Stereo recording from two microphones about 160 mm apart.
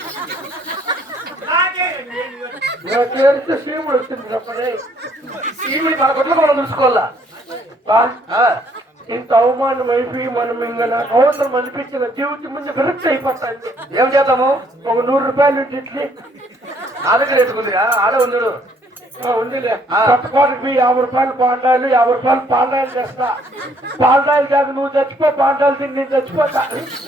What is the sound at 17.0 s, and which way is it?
A man's voice, 20° right (ahead or behind).